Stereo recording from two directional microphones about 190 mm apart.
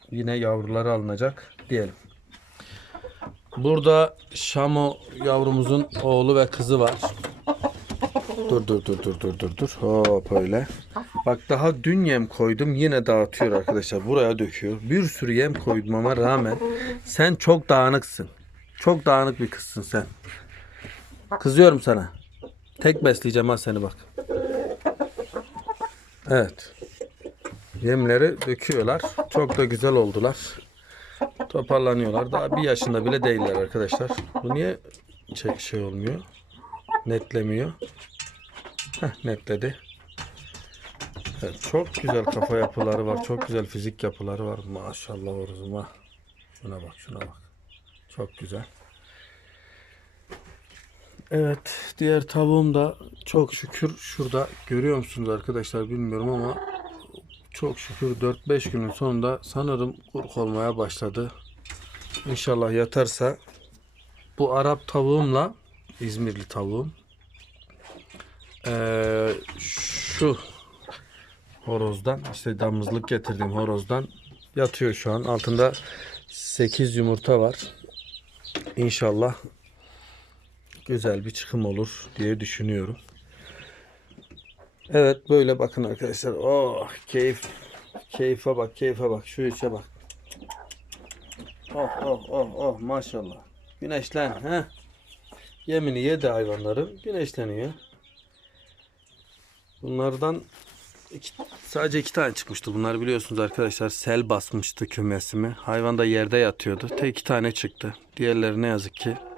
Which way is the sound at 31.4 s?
Centre (ahead or behind).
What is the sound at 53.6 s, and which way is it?
Speech, 5° left (ahead or behind).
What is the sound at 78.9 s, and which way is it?
Speech, 5° left (ahead or behind).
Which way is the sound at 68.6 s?
5° right (ahead or behind).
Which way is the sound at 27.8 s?
15° left (ahead or behind).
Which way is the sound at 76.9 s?
30° right (ahead or behind).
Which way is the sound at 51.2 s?
10° left (ahead or behind).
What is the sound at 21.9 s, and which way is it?
Speech, 20° left (ahead or behind).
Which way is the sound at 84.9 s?
15° left (ahead or behind).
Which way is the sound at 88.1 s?
5° left (ahead or behind).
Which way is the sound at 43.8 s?
Centre (ahead or behind).